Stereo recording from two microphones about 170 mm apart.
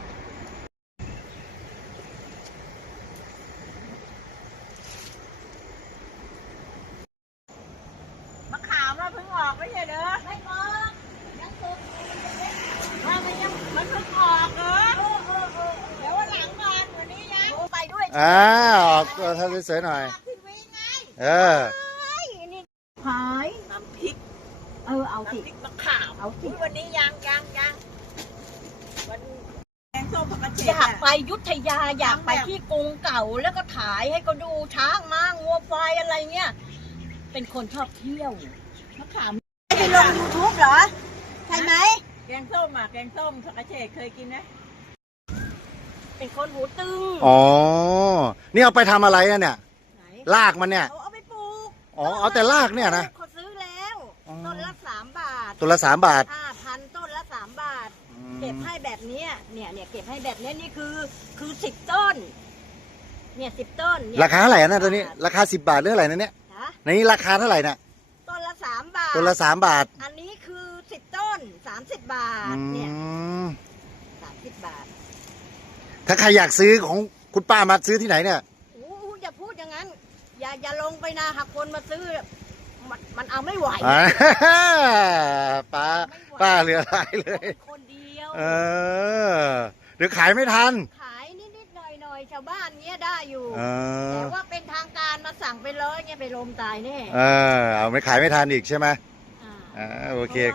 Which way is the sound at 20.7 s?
20° left (ahead or behind).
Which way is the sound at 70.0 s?
Centre (ahead or behind).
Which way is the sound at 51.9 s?
5° right (ahead or behind).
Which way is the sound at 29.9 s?
60° left (ahead or behind).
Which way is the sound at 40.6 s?
5° right (ahead or behind).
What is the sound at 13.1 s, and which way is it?
Vehicle, 25° left (ahead or behind).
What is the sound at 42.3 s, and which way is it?
Speech, 65° left (ahead or behind).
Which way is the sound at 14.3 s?
40° left (ahead or behind).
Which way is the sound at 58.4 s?
Centre (ahead or behind).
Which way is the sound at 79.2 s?
Centre (ahead or behind).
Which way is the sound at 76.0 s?
10° right (ahead or behind).